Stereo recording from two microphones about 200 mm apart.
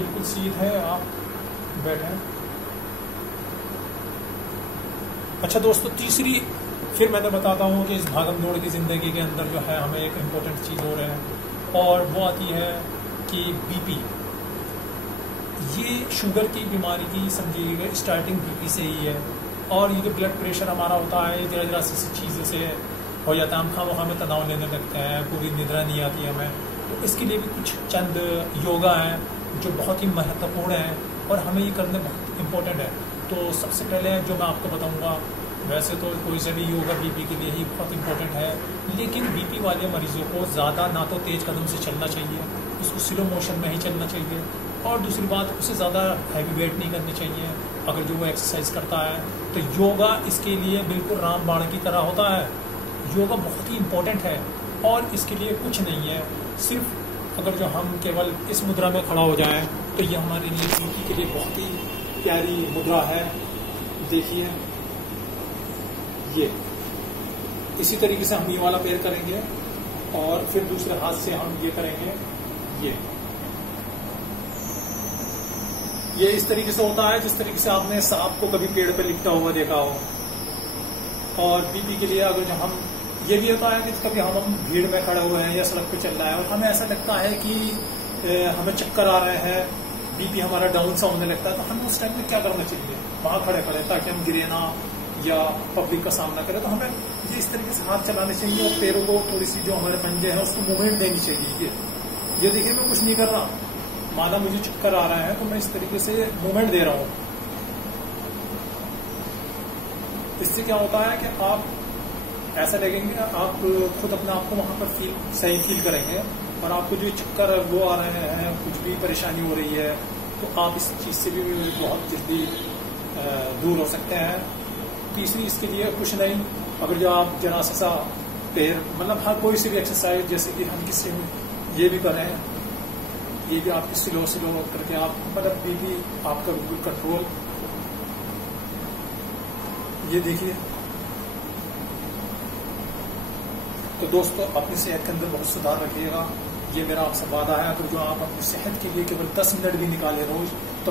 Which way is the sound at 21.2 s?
30° left (ahead or behind).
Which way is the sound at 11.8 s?
30° left (ahead or behind).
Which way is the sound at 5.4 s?
25° left (ahead or behind).